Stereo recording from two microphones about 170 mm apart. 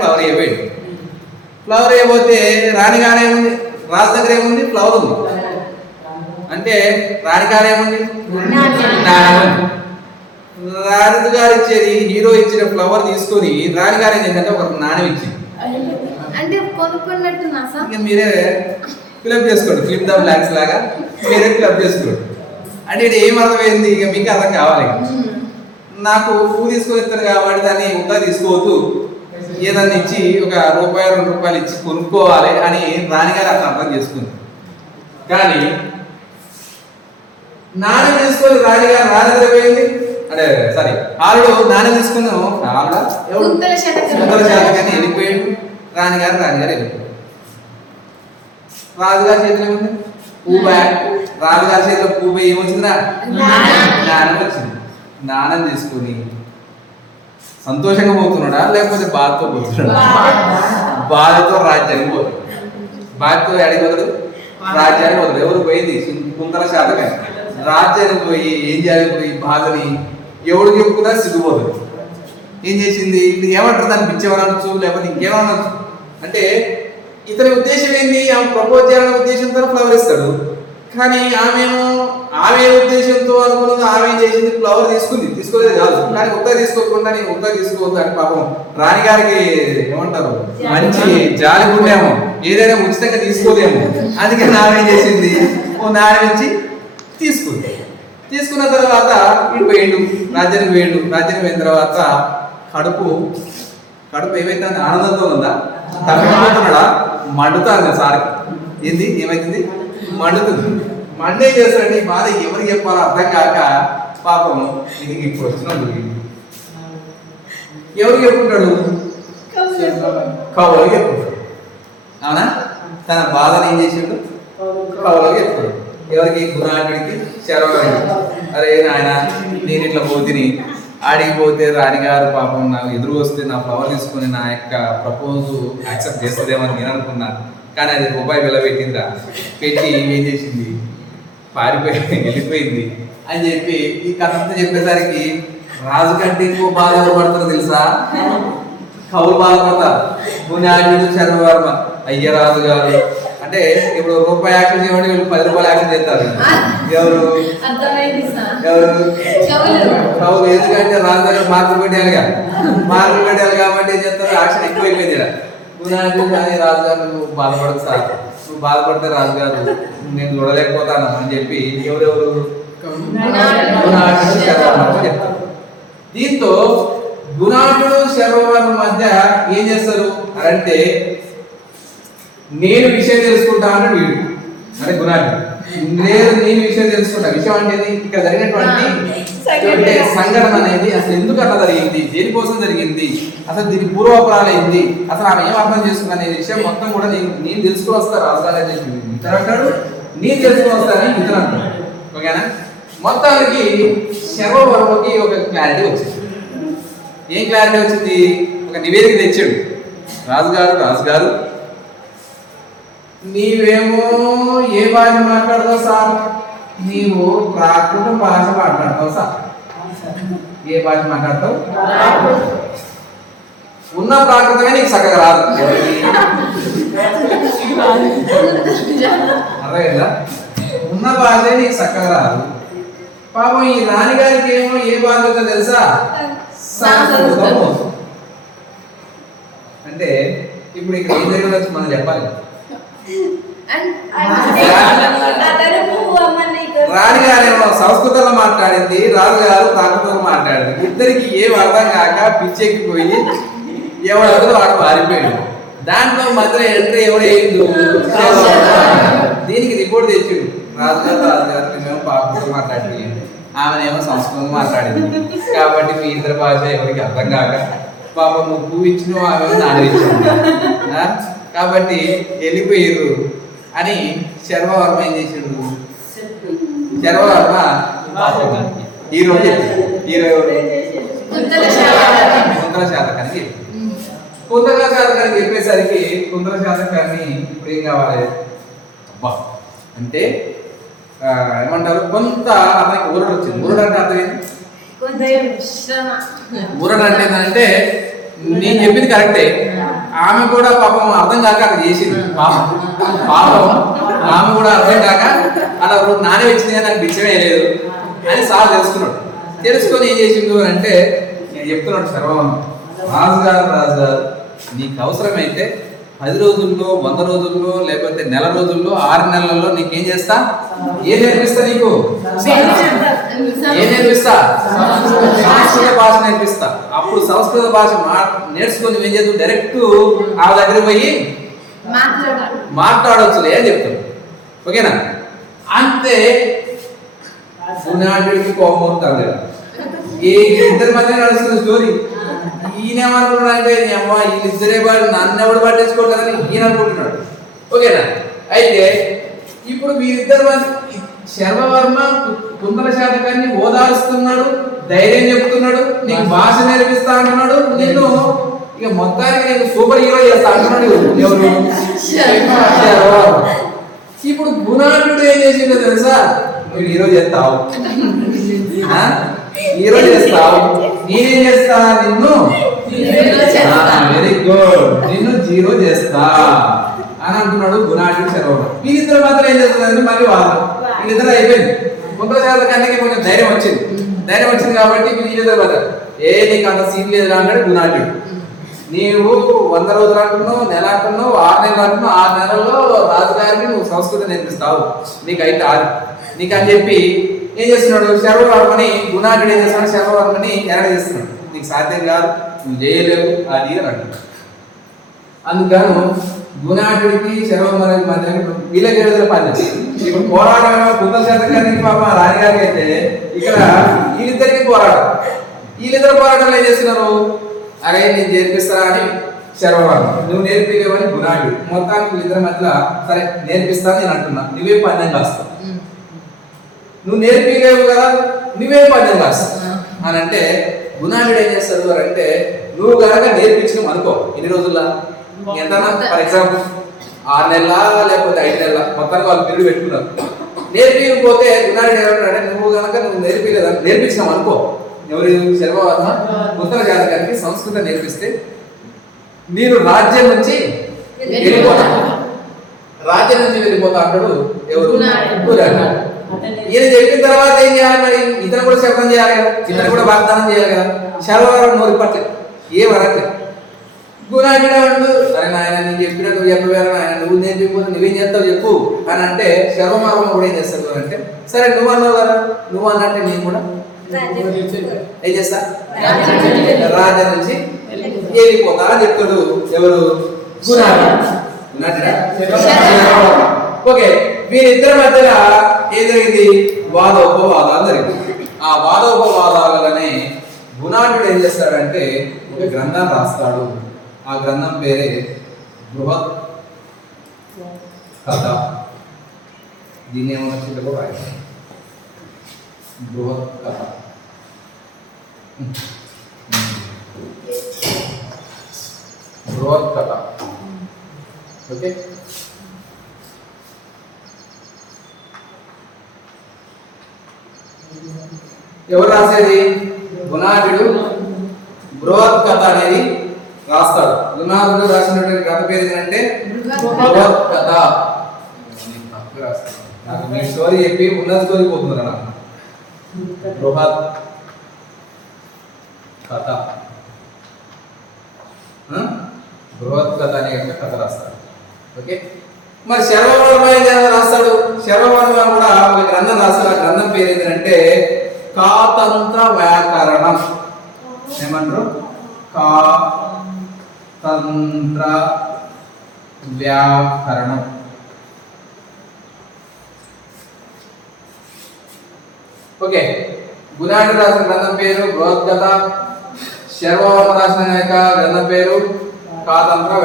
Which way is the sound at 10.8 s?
Centre (ahead or behind).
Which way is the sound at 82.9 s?
20° right (ahead or behind).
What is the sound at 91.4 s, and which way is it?
A man's voice, centre (ahead or behind).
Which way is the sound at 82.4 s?
20° right (ahead or behind).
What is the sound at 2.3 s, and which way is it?
A man's voice, centre (ahead or behind).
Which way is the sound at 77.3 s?
20° right (ahead or behind).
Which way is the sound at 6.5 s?
Centre (ahead or behind).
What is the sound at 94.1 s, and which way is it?
A man's voice, centre (ahead or behind).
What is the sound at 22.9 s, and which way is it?
A man's voice, centre (ahead or behind).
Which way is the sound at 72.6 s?
15° right (ahead or behind).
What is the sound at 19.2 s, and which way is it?
A man's voice, centre (ahead or behind).